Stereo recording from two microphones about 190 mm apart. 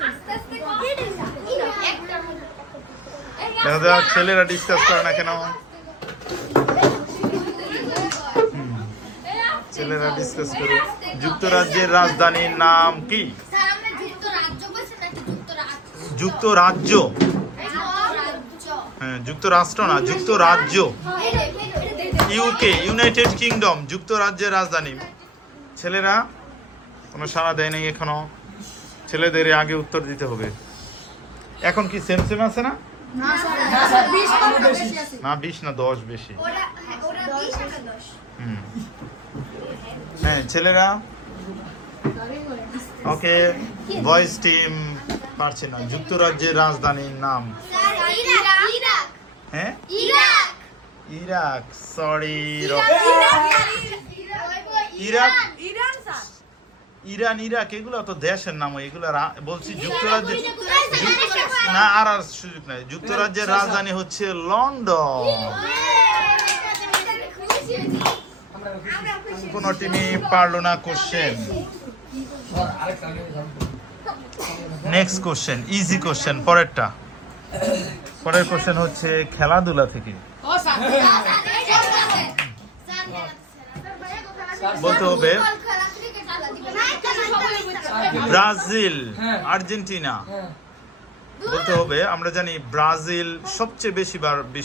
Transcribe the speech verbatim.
ছেলেরা ডিসকাস করে না কেন? ছেলেরা ডিসকাস করে। যুক্তরাজ্যের রাজধানীর নাম কি? যুক্তরাজ্য। হ্যাঁ, যুক্তরাষ্ট্র না, যুক্তরাজ্য। ইউকে, ইউনাইটেড কিংডম, যুক্তরাজ্যের রাজধানী। ছেলেরা কোনো সাড়া দেয় নাই এখনো। ছেলেদের আগে উত্তর দিতে হবে। এখন কি সেম সেম আছে না? না, বিশ না দশ বেশি। হুম, হ্যাঁ ছেলেরা। ওকে, ভয়েস টিম পারছে না। যুক্তরাজ্যের রাজধানীর নাম? হ্যাঁ, Iraq. Sorry, Iraq, Iran, Iraq এগুলো তো দেশের নাম। এগুলো বলছি যুক্তরাজ্যের না, আর আর সুযোগ নাই। যুক্তরাজ্যের রাজধানী হচ্ছে লন্ডন। কোন টিমই পারলো না question. Next question, easy question. পরেরটা, পরের কোশ্চেন হচ্ছে খেলাধুলা থেকে। বলতে হবে ব্রাজিল, আর্জেন্টিনা। বলতে হবে, আমরা জানি ব্রাজিল সবচেয়ে বেশি বার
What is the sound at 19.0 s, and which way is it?
Speech, 5° left (ahead or behind).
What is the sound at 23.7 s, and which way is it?
A man's voice, centre (ahead or behind).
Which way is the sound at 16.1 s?
5° left (ahead or behind).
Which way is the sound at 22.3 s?
Centre (ahead or behind).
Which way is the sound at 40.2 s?
15° left (ahead or behind).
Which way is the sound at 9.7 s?
15° left (ahead or behind).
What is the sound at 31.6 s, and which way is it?
Speech, centre (ahead or behind).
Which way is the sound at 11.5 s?
15° left (ahead or behind).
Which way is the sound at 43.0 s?
15° left (ahead or behind).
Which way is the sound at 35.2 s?
Centre (ahead or behind).